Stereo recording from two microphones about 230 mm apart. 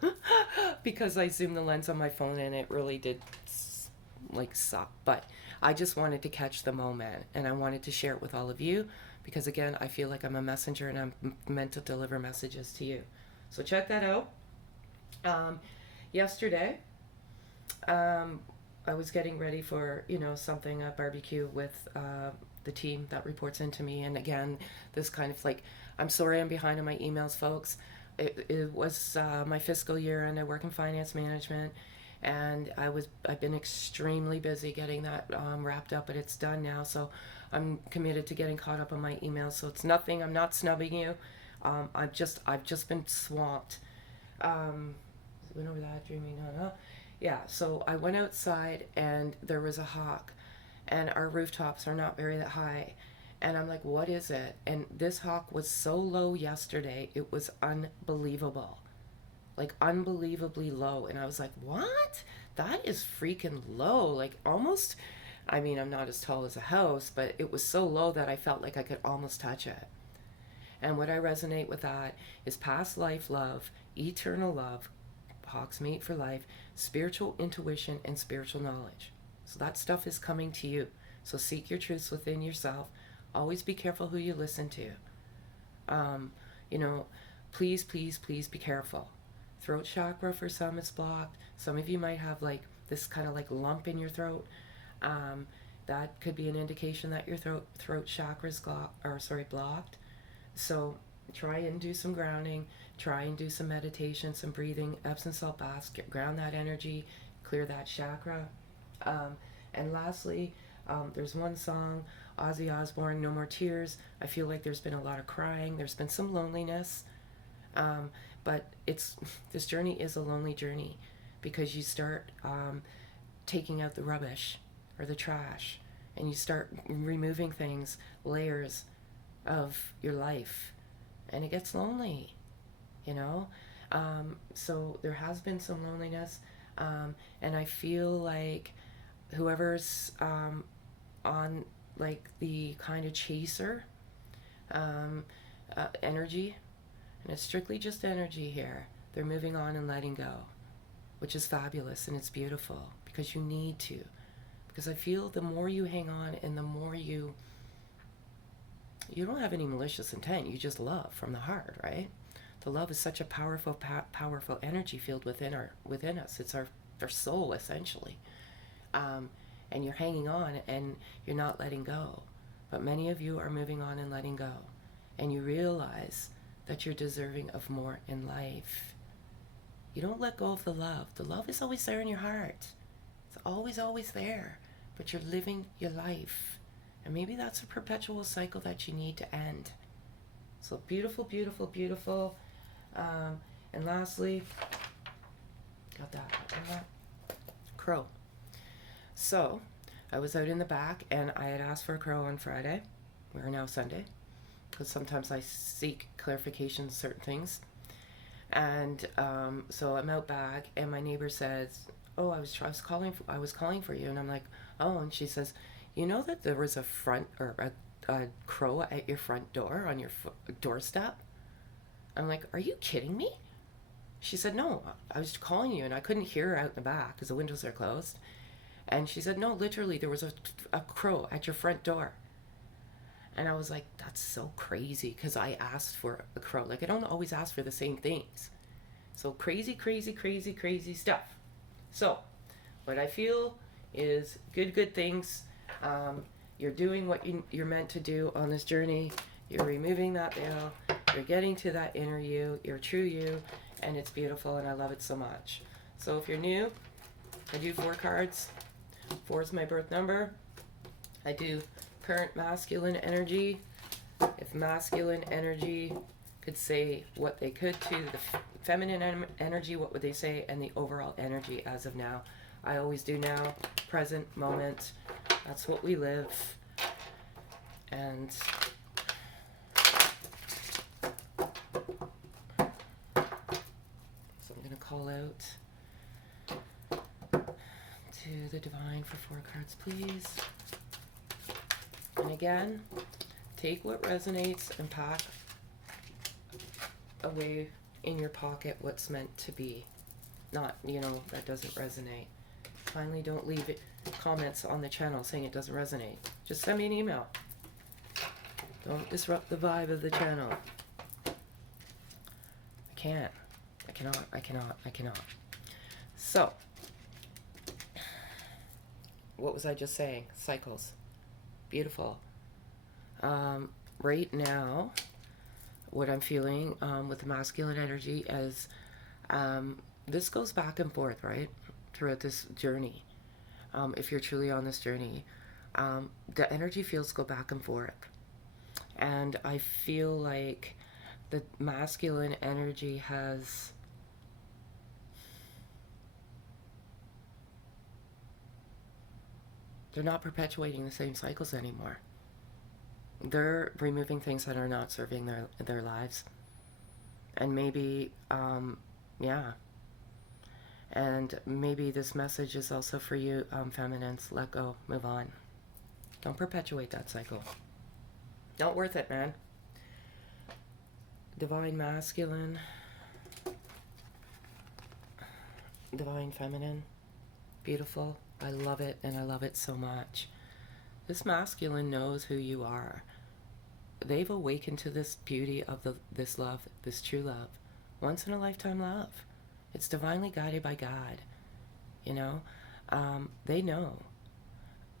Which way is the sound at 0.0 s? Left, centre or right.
Left.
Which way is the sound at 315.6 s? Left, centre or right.
Left.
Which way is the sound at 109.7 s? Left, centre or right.
Left.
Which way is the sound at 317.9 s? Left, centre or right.
Left.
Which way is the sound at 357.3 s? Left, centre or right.
Left.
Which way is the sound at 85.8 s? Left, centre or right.
Left.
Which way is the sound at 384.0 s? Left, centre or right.
Left.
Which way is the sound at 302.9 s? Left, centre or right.
Left.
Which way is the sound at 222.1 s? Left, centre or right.
Left.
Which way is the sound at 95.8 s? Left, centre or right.
Left.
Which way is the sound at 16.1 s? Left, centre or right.
Left.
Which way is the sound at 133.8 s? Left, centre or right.
Left.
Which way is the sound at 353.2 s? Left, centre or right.
Left.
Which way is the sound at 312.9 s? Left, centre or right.
Left.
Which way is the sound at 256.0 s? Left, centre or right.
Left.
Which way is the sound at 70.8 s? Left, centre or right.
Left.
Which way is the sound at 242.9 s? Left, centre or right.
Left.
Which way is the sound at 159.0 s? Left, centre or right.
Left.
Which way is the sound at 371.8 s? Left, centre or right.
Left.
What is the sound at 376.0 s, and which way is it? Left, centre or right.
Speech, left.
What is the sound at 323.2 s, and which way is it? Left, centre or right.
Speech, left.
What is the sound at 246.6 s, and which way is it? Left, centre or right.
Speech, left.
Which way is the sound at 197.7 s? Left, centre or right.
Left.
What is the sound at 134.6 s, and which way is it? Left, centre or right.
Speech, left.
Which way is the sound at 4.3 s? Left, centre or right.
Left.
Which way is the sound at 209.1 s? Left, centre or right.
Left.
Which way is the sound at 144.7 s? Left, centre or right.
Left.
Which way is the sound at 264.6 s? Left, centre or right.
Left.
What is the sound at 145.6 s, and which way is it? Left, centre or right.
Speech, left.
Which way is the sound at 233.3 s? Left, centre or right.
Left.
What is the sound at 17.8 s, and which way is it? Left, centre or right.
Speech, left.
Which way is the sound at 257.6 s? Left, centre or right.
Left.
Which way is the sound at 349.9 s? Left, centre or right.
Left.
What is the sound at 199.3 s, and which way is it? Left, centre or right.
Speech, left.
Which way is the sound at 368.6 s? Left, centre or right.
Left.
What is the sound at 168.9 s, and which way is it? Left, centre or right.
Speech, left.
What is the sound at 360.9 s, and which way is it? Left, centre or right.
Speech, left.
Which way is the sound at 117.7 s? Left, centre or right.
Left.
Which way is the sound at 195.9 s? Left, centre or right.
Left.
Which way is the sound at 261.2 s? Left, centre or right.
Left.